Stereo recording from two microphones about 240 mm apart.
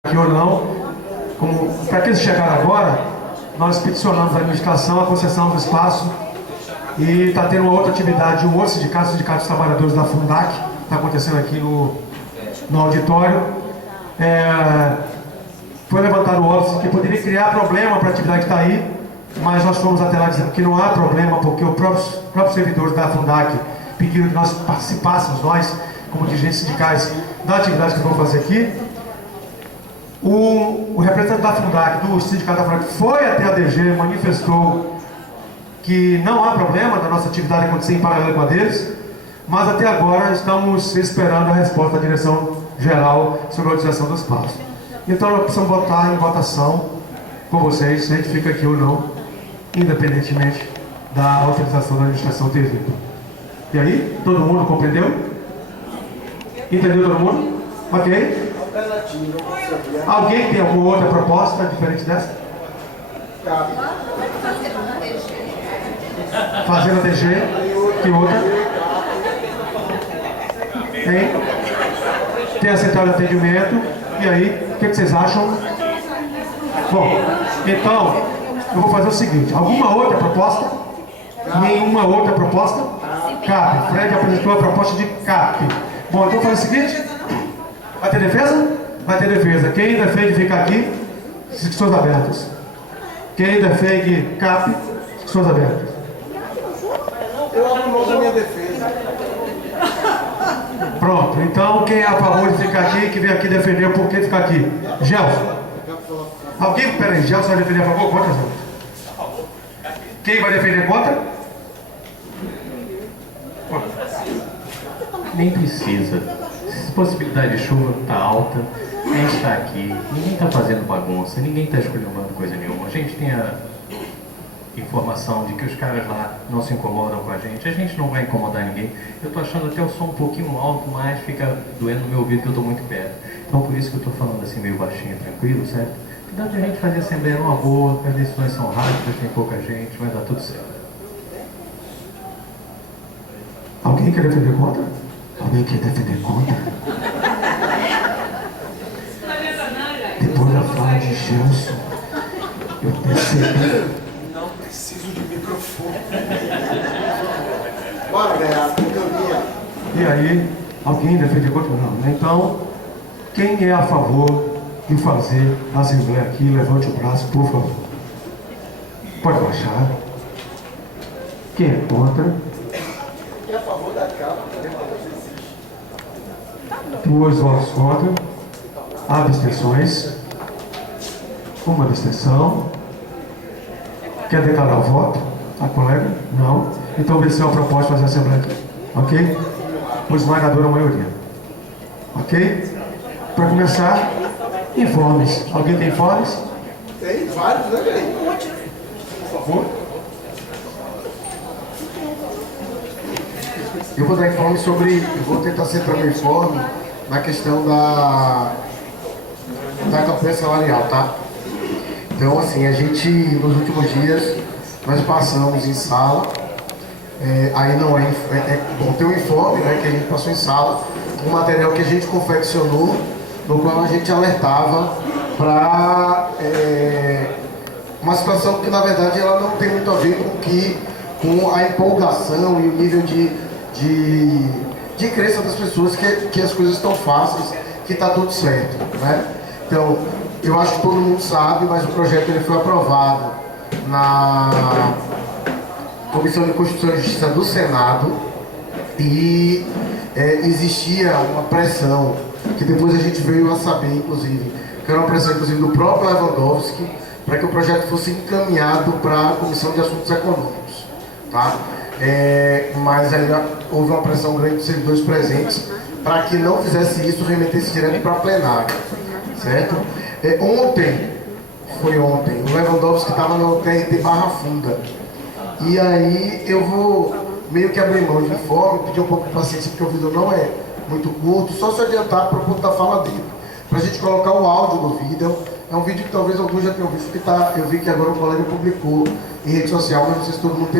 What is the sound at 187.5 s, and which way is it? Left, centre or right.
Speech, centre.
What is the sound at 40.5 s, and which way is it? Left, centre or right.
Speech, centre.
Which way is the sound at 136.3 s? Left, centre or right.
Centre.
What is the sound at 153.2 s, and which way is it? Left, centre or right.
Speech, centre.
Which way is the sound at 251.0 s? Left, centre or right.
Centre.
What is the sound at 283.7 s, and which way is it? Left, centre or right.
Speech, centre.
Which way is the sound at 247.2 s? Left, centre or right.
Centre.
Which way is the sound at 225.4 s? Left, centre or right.
Centre.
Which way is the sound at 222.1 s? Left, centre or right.
Centre.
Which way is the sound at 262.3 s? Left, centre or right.
Centre.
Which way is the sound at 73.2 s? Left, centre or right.
Centre.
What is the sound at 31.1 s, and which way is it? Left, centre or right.
Speech, centre.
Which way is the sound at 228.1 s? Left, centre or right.
Centre.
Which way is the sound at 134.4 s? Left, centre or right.
Centre.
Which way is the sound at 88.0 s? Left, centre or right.
Centre.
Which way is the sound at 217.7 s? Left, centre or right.
Centre.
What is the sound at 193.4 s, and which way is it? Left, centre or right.
A man's voice, centre.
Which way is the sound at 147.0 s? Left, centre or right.
Centre.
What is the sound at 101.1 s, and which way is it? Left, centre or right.
A man's voice, centre.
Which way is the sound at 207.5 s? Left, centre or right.
Centre.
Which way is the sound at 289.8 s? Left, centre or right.
Centre.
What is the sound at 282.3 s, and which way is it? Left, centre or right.
A man's voice, centre.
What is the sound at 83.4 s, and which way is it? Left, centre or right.
Speech, centre.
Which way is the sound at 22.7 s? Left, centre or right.
Centre.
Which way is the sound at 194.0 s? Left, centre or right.
Centre.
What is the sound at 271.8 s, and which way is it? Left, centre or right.
A man's voice, centre.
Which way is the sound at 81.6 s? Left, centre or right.
Centre.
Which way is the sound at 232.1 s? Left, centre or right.
Centre.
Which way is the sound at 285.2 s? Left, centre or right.
Centre.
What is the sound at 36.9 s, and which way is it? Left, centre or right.
Speech, centre.